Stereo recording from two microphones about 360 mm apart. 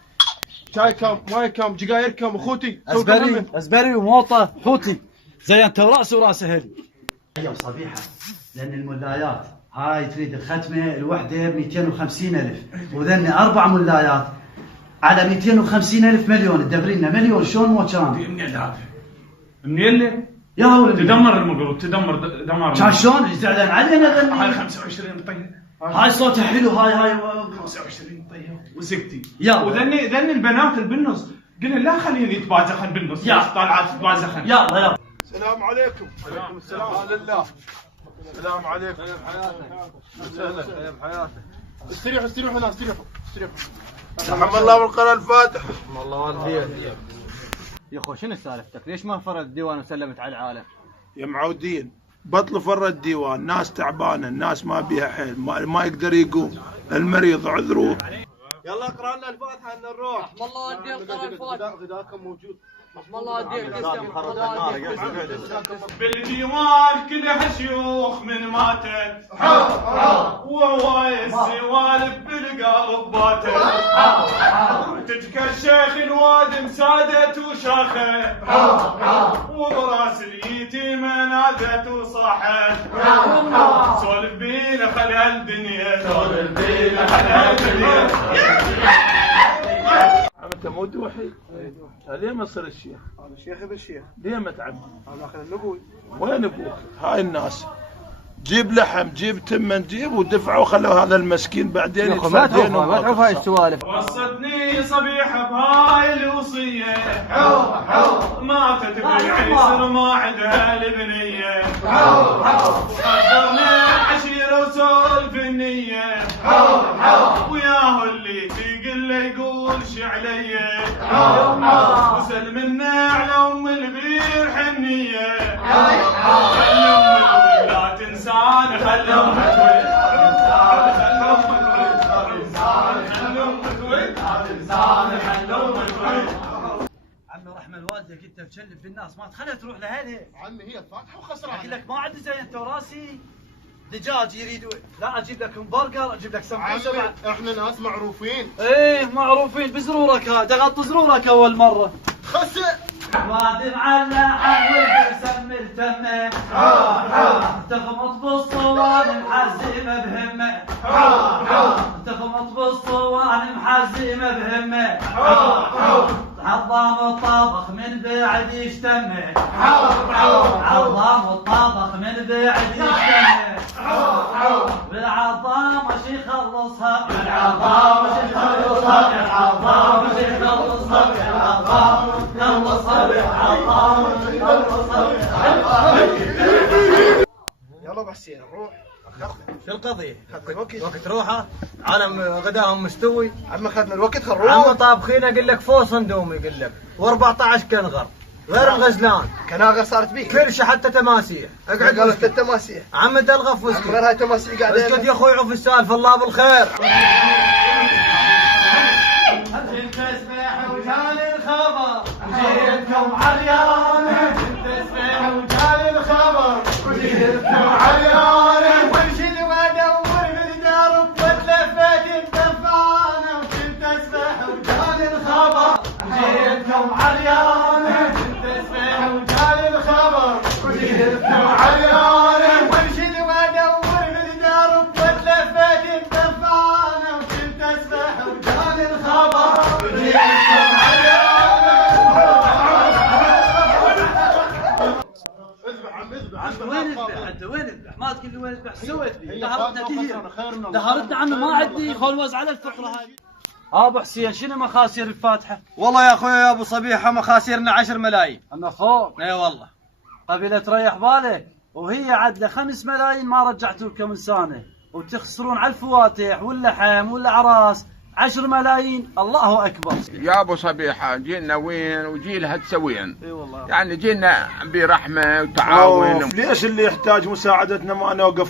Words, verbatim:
شايكم مايكم جقايركم اخوتي ازبري ازبري وموطه حوتي زي انت راس وراس اهلي. هي وصبيحه لان الملايات هاي تريد الختمه الوحده ب مئتين وخمسين ألف وذني اربع ملايات على مئتين وخمسين ألف مليون تدبرينا مليون شلون مو كان؟ منين العافيه؟ منين له؟ يا ولد تدمر المقلوب تدمر دمار كان شلون زعلان علينا ذني هاي خمسة وعشرين طيب هاي صوتها حلو هاي هاي خمسة وعشرين طيب وسكتي وذني ذني البنات اللي بالنص قلنا لا خليني يتبازخن بالنص يا طالعات تتبازخن يلا يلا. السلام عليكم. وعليكم السلام ورحمة الله. السلام عليكم. سلام حياتك. سهلا. سلام حياتك. استريحوا استريحوا هنا استريحوا استريحوا. رحم الله والقرى الفاتح. رحم الله والديك. يا اخو شنو سالفتك؟ ليش ما فرد الديوان وسلمت على العالم؟ يا معودين بطل فر الديوان، ناس تعبانه، الناس ما بيها حيل، ما, ما يقدر يقوم، المريض عذروه. يلا اقرا لنا الفاتحه ان نروح. رحم الله والديك اقرا الفاتحه. غداكم موجود. رحم الله والديك تسلم. رحم الله والديك. بالديوان كل شيوخ من ماتت وهو السوالف بالقلب باتت تجكى الشيخ الوادم سادت وشاخت وبراس اليتيم نادت وصاحت سولف بينا خلي الدنيا سولف بينا خلي الدنيا. انت مو دوحي؟ ليه ما تصير الشيخ؟ انا شيخ ابن الشيخ. ليه ما تعب؟ انا اخذ ابوي. وين ابوك؟ هاي الناس جيب لحم جيب تمن جيب ودفعوا خلوا هذا المسكين بعدين يتفردين. ما تعرف هاي السوالف. وصتني صبيحه بهاي الوصيه حو حو ماتت بالعسر ما عندها البنيه حو حو وقدرنا عشيره وسولف النيه حو حو وياهو اللي تقول له يقولش علي وسلمنا على ام البير حنيه خلي امك لا تنساني خلي امك ولا خلي امك ولا خلي امك ولا تنساني خلي امك ولا. عمي رحمه الوالده كنت تشلف بالناس ما تخليها تروح لهذه. عمي هي فاتحه وخسرانه. اقول لك ما عندي زي انت وراسي دجاج يريدوا لا اجيب لك همبرجر اجيب لك سمبوسه بعد. احنا ناس معروفين. ايه معروفين بزرورك هذا غط زرورك اول مره. خسئ وادم على حول سم التمه تخمط بالصوان محزمه بهمه تخمط بالصوان محزمه بهمه عظام الطابخ من بعد يشتمه عظام الطابخ من بعد يشتمه بالعظام شي يخلصها بالعظام شي يخلصها بالعظام شي يخلصها بالعظام يخلصها بالعظام يخلصها. يلا بحسين نروح. شو القضية؟ وقت وقت روحه عالم غداهم مستوي. عم اخذنا الوقت خل نروح. عم طابخين اقول لك فوق صندوم يقول لك وأربعطعش كنغر غير الغزلان. كناغر صارت بيك كل شيء حتى تماسيح. اقعد قالت التماسيح. عم تلغف واسكت. غير هاي تماسيح قاعدين. اسكت يا اخوي عوف السالفه الله بالخير. جيت تسبح وجاني الخبر وجيتكم عريانه جيت تسبح وجاني الخبر وجيتكم عريانه وامشي وادور بالدار وتلفيت الدفانه وجيت تسبح وجاني الخبر وجيتكم عريانه جيت تسبح وجاني الخبر وجيتكم عريانه وامشي وادور بالدار وتلفيت الدفانه وجيت تسبح وجاني الخبر وجيتكم عريانه. وين اذبح انت وين اذبح؟ ما تقول لي وين اذبح سويت لي؟ دهرتنا كثير دهرتنا عمي ما عندي خلوز على الفقره هاي. ابو حسين شنو مخاسير الفاتحه؟ والله يا اخوي يا ابو صبيحه مخاسيرنا عشر ملايين. انا فوق؟ اي والله. قبيله تريح بالك وهي عدله خمس ملايين ما رجعتوا لكم من سنه وتخسرون على الفواتح واللحم والاعراس عشر ملايين الله اكبر. يا ابو صبيحه جينا وين وجيلها تسوين؟ اي والله يعني جينا برحمه وتعاون. ليش اللي يحتاج مساعدتنا ما نوقف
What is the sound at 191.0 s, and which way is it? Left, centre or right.
A man's voice, centre.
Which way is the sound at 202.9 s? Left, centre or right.
Centre.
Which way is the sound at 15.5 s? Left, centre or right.
Centre.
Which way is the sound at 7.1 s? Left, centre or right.
Centre.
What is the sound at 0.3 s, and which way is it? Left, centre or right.
Speech, centre.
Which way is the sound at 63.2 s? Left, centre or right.
Centre.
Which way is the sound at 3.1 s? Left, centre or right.
Centre.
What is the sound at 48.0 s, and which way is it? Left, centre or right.
A man's voice, centre.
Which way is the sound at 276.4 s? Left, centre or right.
Centre.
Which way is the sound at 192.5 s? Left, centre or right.
Centre.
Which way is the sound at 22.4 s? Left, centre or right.
Centre.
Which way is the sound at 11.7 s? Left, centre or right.
Centre.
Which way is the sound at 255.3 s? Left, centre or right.
Centre.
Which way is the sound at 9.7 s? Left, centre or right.
Centre.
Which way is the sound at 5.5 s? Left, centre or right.
Centre.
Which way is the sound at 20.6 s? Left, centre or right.
Centre.